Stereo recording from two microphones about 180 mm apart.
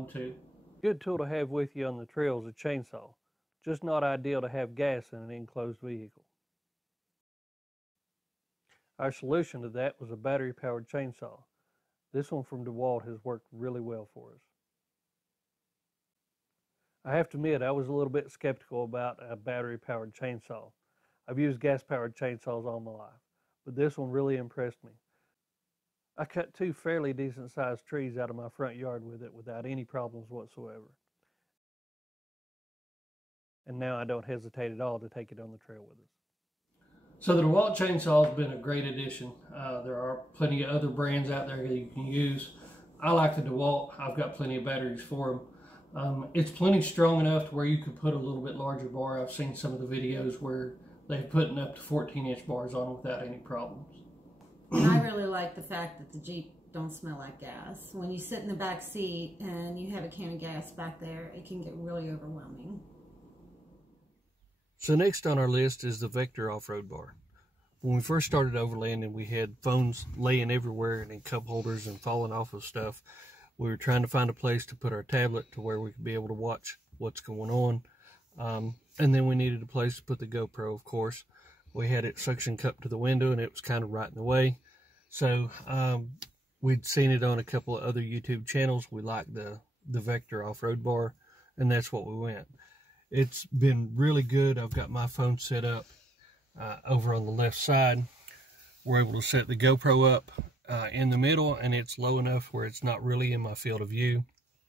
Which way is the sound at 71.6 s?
Centre (ahead or behind).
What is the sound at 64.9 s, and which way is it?
Speech, 15° right (ahead or behind).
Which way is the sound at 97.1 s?
50° right (ahead or behind).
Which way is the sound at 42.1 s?
10° left (ahead or behind).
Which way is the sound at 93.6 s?
10° right (ahead or behind).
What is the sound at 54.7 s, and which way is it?
A woman's voice, 10° right (ahead or behind).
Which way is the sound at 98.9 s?
75° right (ahead or behind).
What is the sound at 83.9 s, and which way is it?
Speech, 15° right (ahead or behind).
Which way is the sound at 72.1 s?
20° right (ahead or behind).